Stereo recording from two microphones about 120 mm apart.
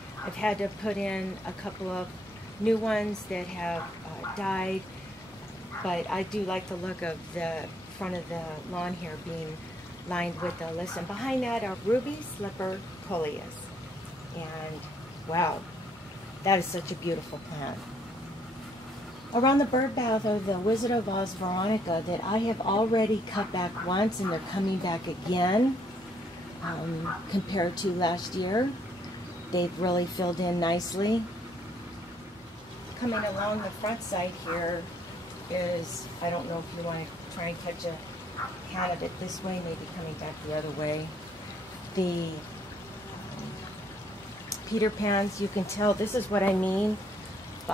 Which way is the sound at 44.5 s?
30° left (ahead or behind).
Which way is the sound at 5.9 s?
5° left (ahead or behind).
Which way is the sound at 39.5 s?
35° left (ahead or behind).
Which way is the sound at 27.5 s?
35° left (ahead or behind).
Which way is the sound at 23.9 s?
35° left (ahead or behind).